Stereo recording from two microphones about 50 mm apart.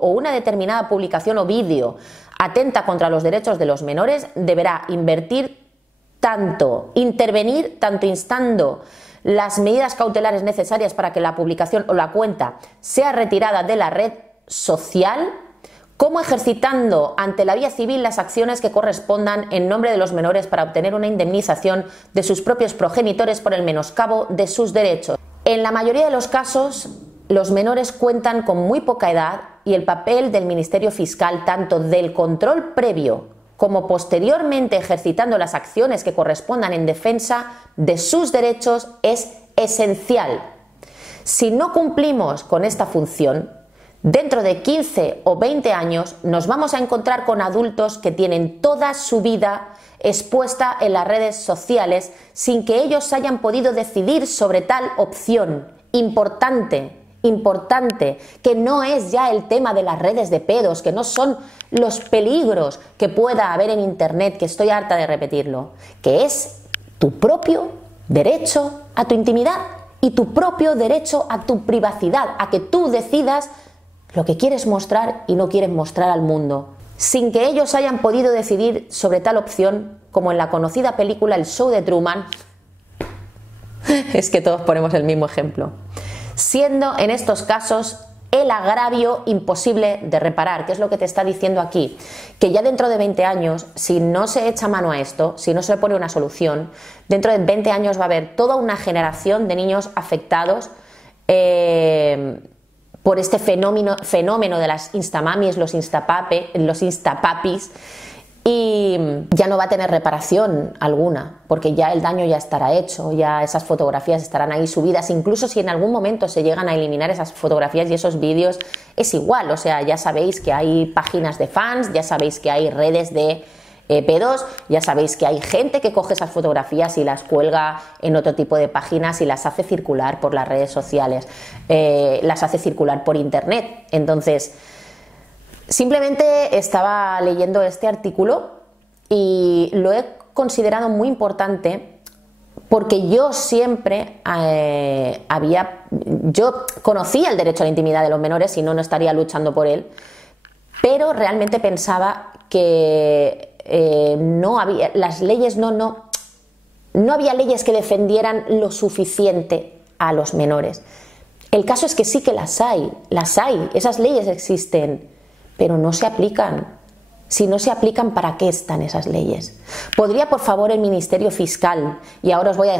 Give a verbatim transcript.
o una determinada publicación o vídeo atenta contra los derechos de los menores, deberá invertir tanto, intervenir tanto instando las medidas cautelares necesarias para que la publicación o la cuenta sea retirada de la red social, como ejercitando ante la vía civil las acciones que correspondan en nombre de los menores para obtener una indemnización de sus propios progenitores por el menoscabo de sus derechos. En la mayoría de los casos, los menores cuentan con muy poca edad y el papel del Ministerio Fiscal, tanto del control previo como posteriormente ejercitando las acciones que correspondan en defensa de sus derechos, es esencial. Si no cumplimos con esta función, dentro de quince o veinte años nos vamos a encontrar con adultos que tienen toda su vida expuesta en las redes sociales sin que ellos hayan podido decidir sobre tal opción. Importante, importante, que no es ya el tema de las redes de pedos, que no son los peligros que pueda haber en internet, que estoy harta de repetirlo, que es tu propio derecho a tu intimidad y tu propio derecho a tu privacidad, a que tú decidas lo que quieres mostrar y no quieres mostrar al mundo, sin que ellos hayan podido decidir sobre tal opción, como en la conocida película El show de Truman. Es que todos ponemos el mismo ejemplo, siendo en estos casos el agravio imposible de reparar, que es lo que te está diciendo aquí, que ya dentro de veinte años, si no se echa mano a esto, si no se le pone una solución, dentro de veinte años va a haber toda una generación de niños afectados eh, por este fenómeno, fenómeno de las instamamis, los, instapape, los instapapis, y ya no va a tener reparación alguna, porque ya el daño ya estará hecho, ya esas fotografías estarán ahí subidas, incluso si en algún momento se llegan a eliminar esas fotografías y esos vídeos, es igual, o sea, ya sabéis que hay páginas de fans, ya sabéis que hay redes de eh, pedos, ya sabéis que hay gente que coge esas fotografías y las cuelga en otro tipo de páginas y las hace circular por las redes sociales, eh, las hace circular por internet. Entonces, simplemente estaba leyendo este artículo y lo he considerado muy importante porque yo siempre eh, había, yo conocía el derecho a la intimidad de los menores, si no, no estaría luchando por él, pero realmente pensaba que eh, no había, las leyes no, no, no había leyes que defendieran lo suficiente a los menores. El caso es que sí que las hay, las hay, esas leyes existen, pero no se aplican. Si no se aplican, ¿para qué están esas leyes? ¿Podría, por favor, el Ministerio Fiscal, y ahora os voy a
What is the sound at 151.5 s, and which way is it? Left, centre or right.
A woman's voice, centre.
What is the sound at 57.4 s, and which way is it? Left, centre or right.
A woman's voice, centre.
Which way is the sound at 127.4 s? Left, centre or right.
Centre.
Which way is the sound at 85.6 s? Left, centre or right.
Centre.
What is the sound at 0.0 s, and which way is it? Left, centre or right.
A woman's voice, centre.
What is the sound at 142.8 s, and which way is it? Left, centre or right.
A woman's voice, centre.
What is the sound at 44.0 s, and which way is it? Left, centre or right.
A woman's voice, centre.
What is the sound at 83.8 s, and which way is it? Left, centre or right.
A woman's voice, centre.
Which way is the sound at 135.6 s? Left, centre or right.
Centre.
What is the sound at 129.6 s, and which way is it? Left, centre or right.
A woman's voice, centre.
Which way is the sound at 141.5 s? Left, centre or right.
Centre.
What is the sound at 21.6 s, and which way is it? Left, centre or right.
Speech, centre.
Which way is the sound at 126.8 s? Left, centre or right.
Left.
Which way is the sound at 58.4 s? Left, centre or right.
Centre.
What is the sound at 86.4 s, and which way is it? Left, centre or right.
A woman's voice, centre.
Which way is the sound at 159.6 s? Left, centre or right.
Centre.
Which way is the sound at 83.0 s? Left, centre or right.
Left.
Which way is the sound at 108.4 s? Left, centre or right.
Centre.